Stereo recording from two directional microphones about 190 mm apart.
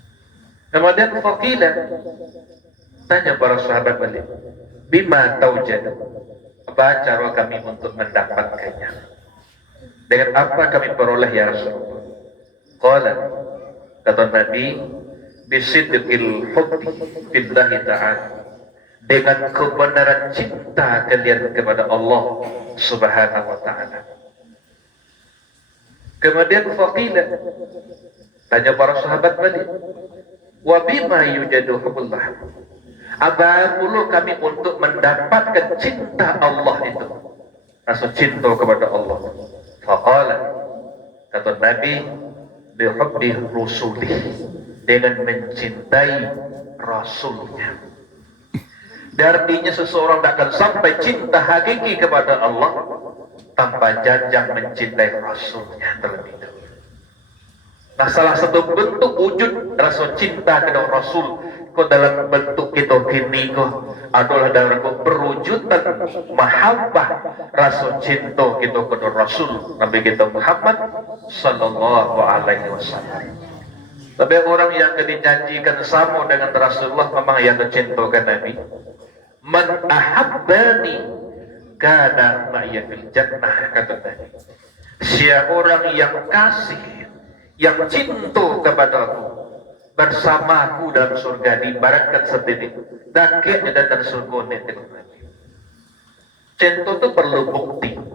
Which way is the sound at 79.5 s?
20° right (ahead or behind).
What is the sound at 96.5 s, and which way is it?
A man's voice, 20° right (ahead or behind).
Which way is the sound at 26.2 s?
20° right (ahead or behind).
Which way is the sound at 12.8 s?
20° right (ahead or behind).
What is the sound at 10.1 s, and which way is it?
A man's voice, 20° right (ahead or behind).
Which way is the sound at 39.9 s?
20° right (ahead or behind).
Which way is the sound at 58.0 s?
15° right (ahead or behind).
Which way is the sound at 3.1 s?
20° right (ahead or behind).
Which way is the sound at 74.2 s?
15° right (ahead or behind).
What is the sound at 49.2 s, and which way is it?
A man's voice, 20° right (ahead or behind).